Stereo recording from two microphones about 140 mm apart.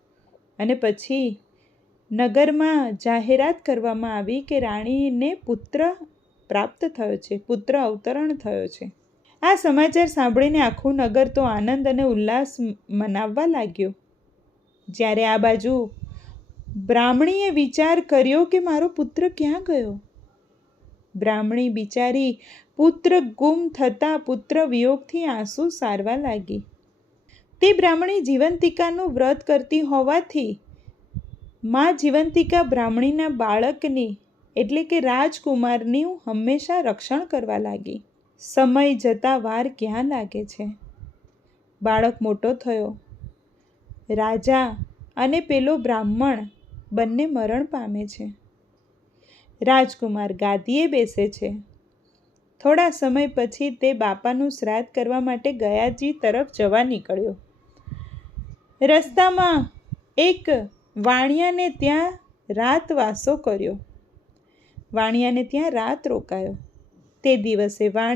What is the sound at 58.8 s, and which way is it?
A woman's voice, 40° right (ahead or behind).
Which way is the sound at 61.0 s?
15° left (ahead or behind).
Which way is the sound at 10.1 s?
20° right (ahead or behind).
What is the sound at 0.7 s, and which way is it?
A woman's voice, 10° left (ahead or behind).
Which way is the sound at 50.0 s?
Centre (ahead or behind).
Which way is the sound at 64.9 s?
10° left (ahead or behind).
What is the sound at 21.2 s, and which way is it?
A woman's voice, 5° left (ahead or behind).